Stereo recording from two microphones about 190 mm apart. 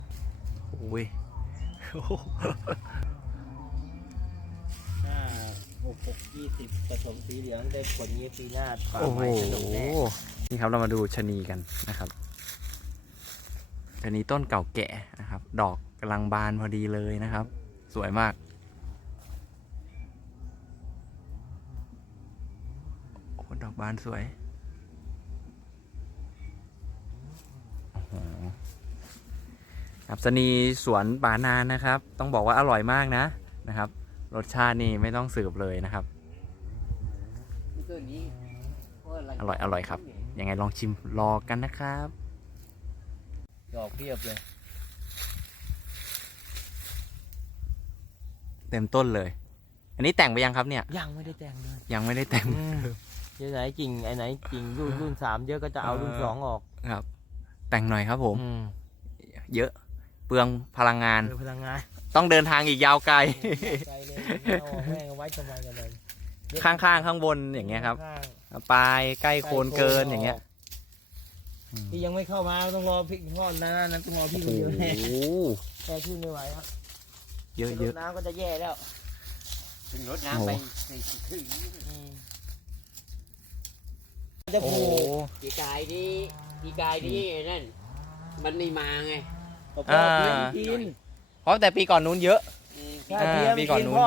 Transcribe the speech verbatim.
โอ้ยหกหกยี่สิบผสมสีเหลืองได้ผลนี้ปีหน้าป่าไม้สนุกแน่นี่ครับเรามาดูชะนีกันนะครับชะนีต้นเก่าแก่นะครับดอกกำลังบานพอดีเลยนะครับสวยมากโอ้ดอกบานสวยครับชะนีสวนป่านานนะครับต้องบอกว่าอร่อยมากนะนะครับรสชาตินี่ไม่ต้องสืบเลยนะครับอร่อยอร่อยครับยังไงลองชิมรอกันนะครับดอกเพียบเลยเต็มต้นเลยอันนี้แต่งไปยังครับเนี่ยยังไม่ได้แต่งเลยยังไม่ได้แต่งเดี๋ยวไหนกิ่งไอ้ไหนกิ่งรุ่นรุ่นสามเยอะก็จะเอารุ่นสองออกครับแต่งหน่อยครับผมเยอะเปลืองพลังงานพลังงานต้องเดินทางอีกยาวไกลไกลเลยเอาแม่งเอาไว้ทำไมกันเลยข้างๆข้างบนอย่างเงี้ยครับปลายใกล้โคนเกินอย่างเงี้ยที่ยังไม่เข้ามาต้องรอพริกทอดนะนั้นต้องรอพี่คนเดียวแน่แค่ขึ้นไม่ไหวครับเยอะเยอะน้ำก็จะแย่แล้วถึงรถน้ำไปสี่สิบครึ่งจะผูกปีกายนี่ปีกายนี่นั่นมันไม่มาไงเพราะแต่ปีก่อนนู้นเยอะปีก่อนนู้น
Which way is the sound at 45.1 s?
65° right (ahead or behind).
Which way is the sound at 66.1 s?
35° right (ahead or behind).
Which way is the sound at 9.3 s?
30° right (ahead or behind).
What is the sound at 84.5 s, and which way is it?
Speech, 35° right (ahead or behind).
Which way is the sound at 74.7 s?
45° right (ahead or behind).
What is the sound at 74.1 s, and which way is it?
Speech, 70° right (ahead or behind).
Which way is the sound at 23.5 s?
Centre (ahead or behind).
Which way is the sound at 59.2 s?
Centre (ahead or behind).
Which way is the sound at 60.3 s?
Centre (ahead or behind).